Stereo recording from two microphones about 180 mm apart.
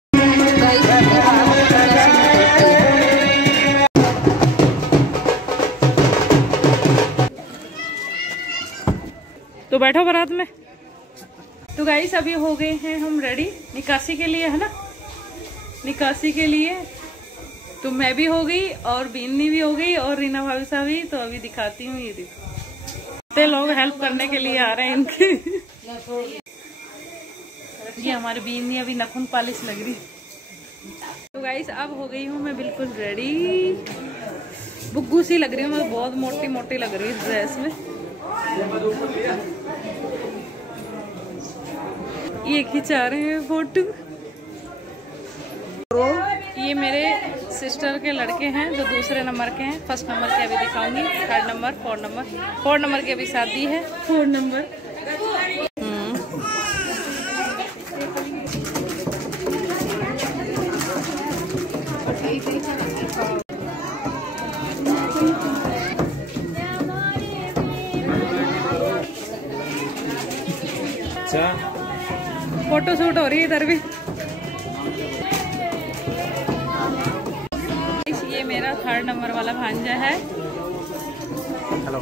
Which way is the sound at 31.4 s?
5° left (ahead or behind).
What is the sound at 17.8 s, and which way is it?
Speech, 5° left (ahead or behind).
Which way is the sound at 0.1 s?
50° left (ahead or behind).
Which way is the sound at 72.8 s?
10° left (ahead or behind).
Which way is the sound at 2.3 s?
65° left (ahead or behind).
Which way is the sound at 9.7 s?
10° left (ahead or behind).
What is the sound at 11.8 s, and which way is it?
Speech, 10° left (ahead or behind).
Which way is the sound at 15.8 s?
10° left (ahead or behind).